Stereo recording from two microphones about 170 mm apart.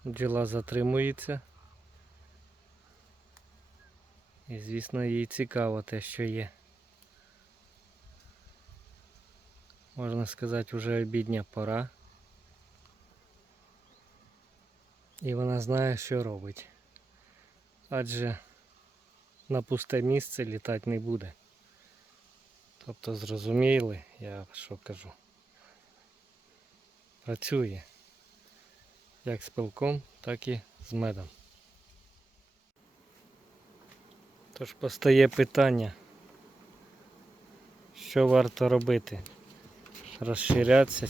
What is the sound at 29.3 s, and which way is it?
Speech, 10° right (ahead or behind).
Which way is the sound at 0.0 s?
10° right (ahead or behind).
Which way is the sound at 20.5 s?
15° right (ahead or behind).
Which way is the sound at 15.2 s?
15° right (ahead or behind).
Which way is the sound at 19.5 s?
15° right (ahead or behind).